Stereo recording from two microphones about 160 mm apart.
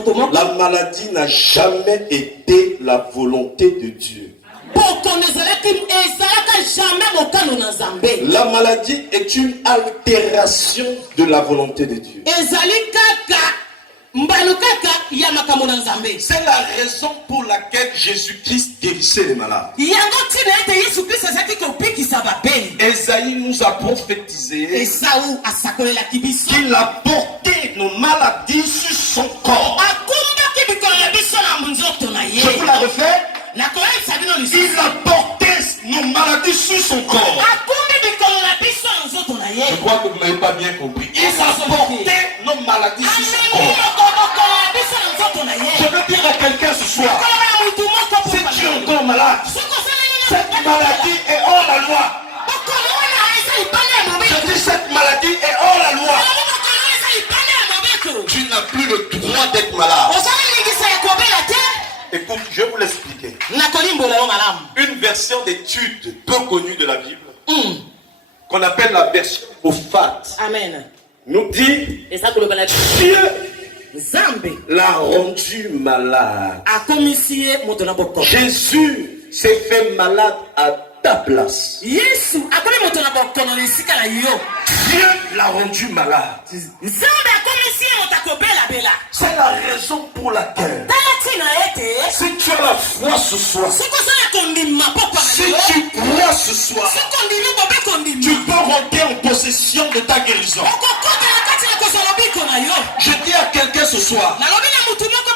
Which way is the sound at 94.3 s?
50° left (ahead or behind).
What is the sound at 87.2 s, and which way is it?
Speech, 55° right (ahead or behind).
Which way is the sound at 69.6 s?
35° right (ahead or behind).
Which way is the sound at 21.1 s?
90° left.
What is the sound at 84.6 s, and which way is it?
Music, 70° right (ahead or behind).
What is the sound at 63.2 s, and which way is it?
A man's voice, centre (ahead or behind).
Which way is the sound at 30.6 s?
55° left (ahead or behind).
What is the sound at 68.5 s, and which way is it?
A man's voice, 20° right (ahead or behind).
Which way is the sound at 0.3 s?
70° left (ahead or behind).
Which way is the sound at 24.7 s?
70° left (ahead or behind).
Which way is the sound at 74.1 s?
65° right (ahead or behind).